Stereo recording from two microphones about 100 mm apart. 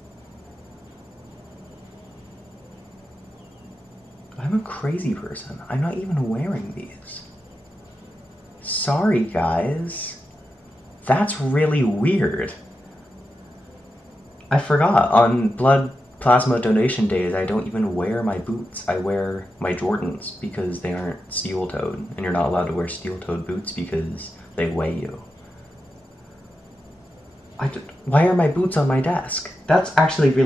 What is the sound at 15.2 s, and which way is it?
Speech, 15° left (ahead or behind).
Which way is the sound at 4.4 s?
15° left (ahead or behind).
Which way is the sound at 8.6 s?
15° left (ahead or behind).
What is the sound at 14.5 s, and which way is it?
Speech, 10° left (ahead or behind).